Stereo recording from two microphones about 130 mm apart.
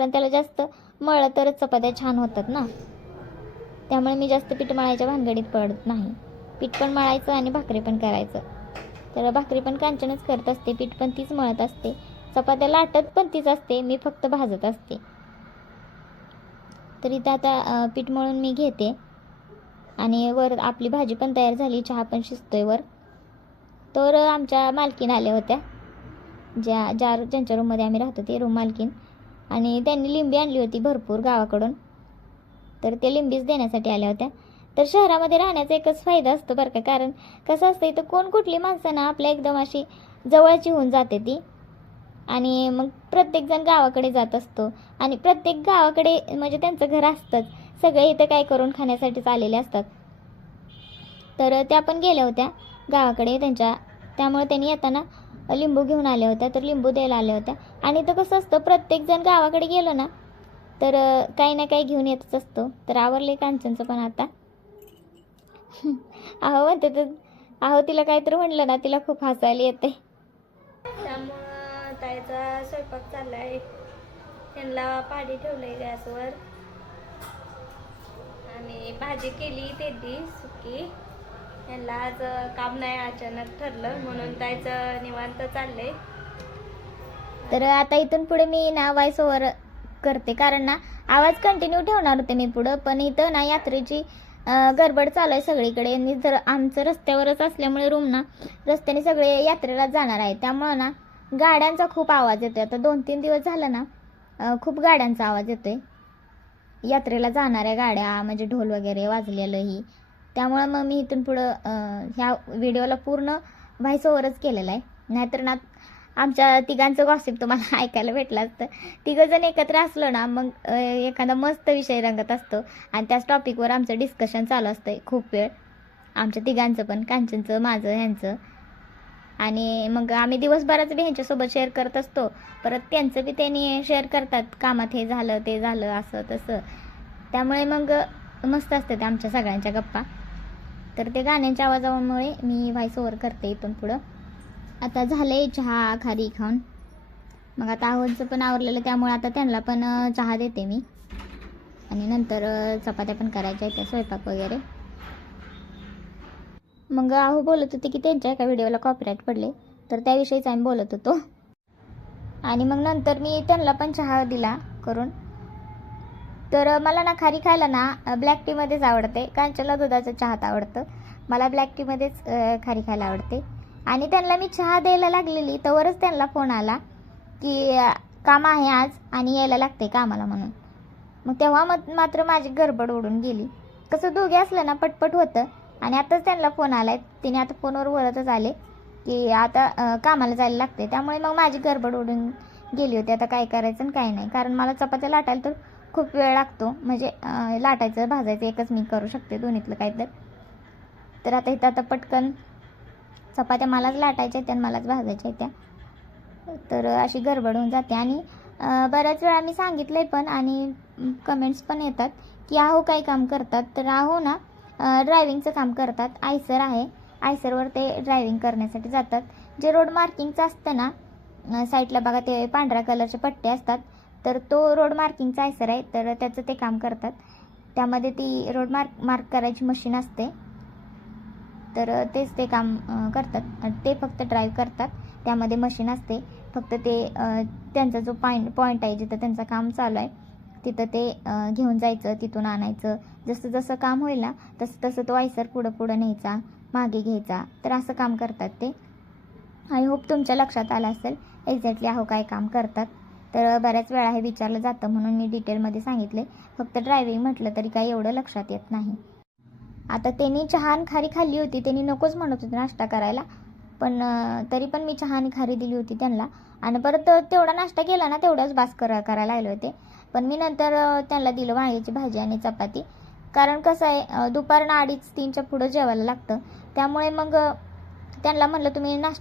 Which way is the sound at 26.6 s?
35° left (ahead or behind).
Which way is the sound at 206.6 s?
20° left (ahead or behind).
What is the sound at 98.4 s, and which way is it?
Speech, 30° left (ahead or behind).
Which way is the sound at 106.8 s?
25° left (ahead or behind).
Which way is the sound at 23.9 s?
35° left (ahead or behind).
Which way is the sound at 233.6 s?
20° left (ahead or behind).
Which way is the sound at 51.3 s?
40° left (ahead or behind).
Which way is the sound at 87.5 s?
25° left (ahead or behind).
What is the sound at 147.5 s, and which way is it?
A woman's voice, 25° left (ahead or behind).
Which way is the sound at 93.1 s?
25° left (ahead or behind).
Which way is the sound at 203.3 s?
20° left (ahead or behind).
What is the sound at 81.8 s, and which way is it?
A woman's voice, 5° left (ahead or behind).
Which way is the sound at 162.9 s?
30° left (ahead or behind).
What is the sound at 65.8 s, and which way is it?
A woman's voice, 40° left (ahead or behind).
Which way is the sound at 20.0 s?
40° left (ahead or behind).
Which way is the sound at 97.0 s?
45° left (ahead or behind).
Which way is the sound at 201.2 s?
25° left (ahead or behind).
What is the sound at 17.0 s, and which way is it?
A woman's voice, 35° left (ahead or behind).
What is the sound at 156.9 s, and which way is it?
A woman's voice, 30° left (ahead or behind).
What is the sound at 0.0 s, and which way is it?
A woman's voice, 35° left (ahead or behind).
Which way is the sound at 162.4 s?
30° left (ahead or behind).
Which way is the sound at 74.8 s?
Centre (ahead or behind).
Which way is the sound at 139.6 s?
20° left (ahead or behind).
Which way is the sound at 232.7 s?
20° left (ahead or behind).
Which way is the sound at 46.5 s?
40° left (ahead or behind).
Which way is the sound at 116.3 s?
20° left (ahead or behind).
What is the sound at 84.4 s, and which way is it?
A woman's voice, 5° left (ahead or behind).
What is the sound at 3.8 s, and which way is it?
A woman's voice, 35° left (ahead or behind).